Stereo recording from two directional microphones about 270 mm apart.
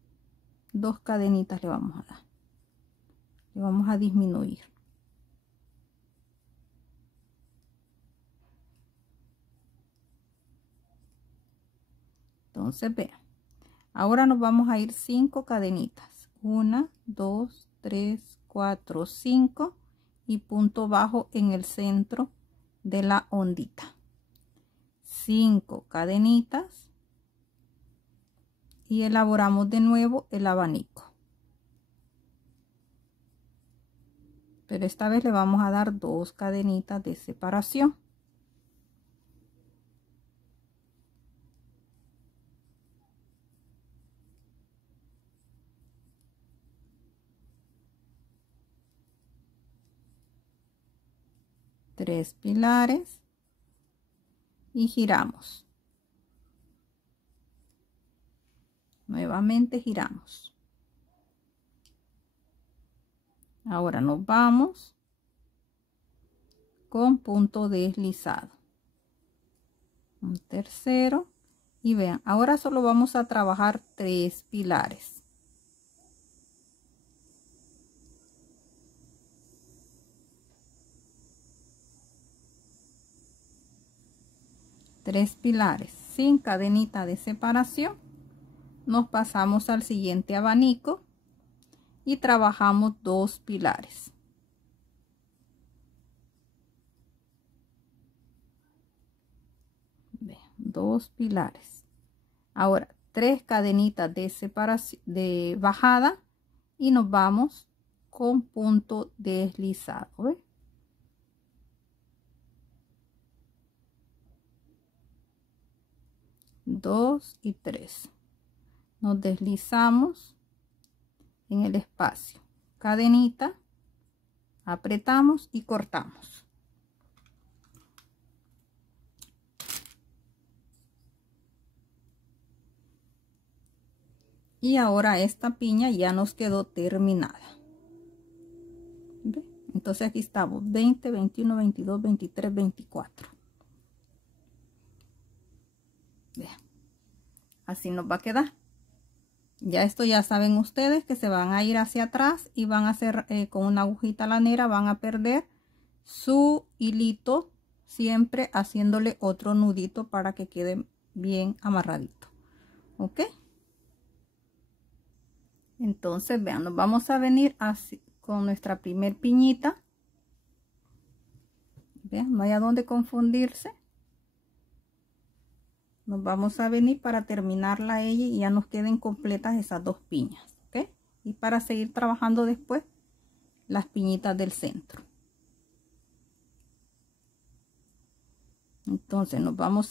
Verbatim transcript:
dos cadenitas le vamos a dar, le vamos a disminuir. Entonces vean, ahora nos vamos a ir cinco cadenitas, una, dos, tres, cuatro, cinco y punto bajo en el centro de la ondita. Cinco cadenitas y elaboramos de nuevo el abanico, pero esta vez le vamos a dar dos cadenitas de separación. Tres pilares y giramos. Nuevamente giramos. Ahora nos vamos con punto deslizado. Un tercero y vean, ahora solo vamos a trabajar tres pilares. Tres pilares sin cadenita de separación. Nos pasamos al siguiente abanico y trabajamos dos pilares. Vean, dos pilares. Ahora tres cadenitas de separación de bajada y nos vamos con punto deslizado. ¿Ve? Dos y tres. Nos deslizamos en el espacio, cadenita, apretamos y cortamos. Y ahora esta piña ya nos quedó terminada. ¿Ve? Entonces aquí estamos veinte, veintiuno, veintidós, veintitrés, veinticuatro. Vean, así nos va a quedar. Ya esto ya saben ustedes que se van a ir hacia atrás y van a hacer eh, con una agujita lanera, van a perder su hilito, siempre haciéndole otro nudito para que quede bien amarradito. Ok, entonces vean, nos vamos a venir así con nuestra primer piñita. Vean, no hay a dónde confundirse. Nos vamos a venir para terminarla ella y ya nos queden completas esas dos piñas, ¿ok? Y para seguir trabajando después las piñitas del centro. Entonces nos vamos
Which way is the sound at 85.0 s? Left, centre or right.
Centre.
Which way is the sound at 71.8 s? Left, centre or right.
Centre.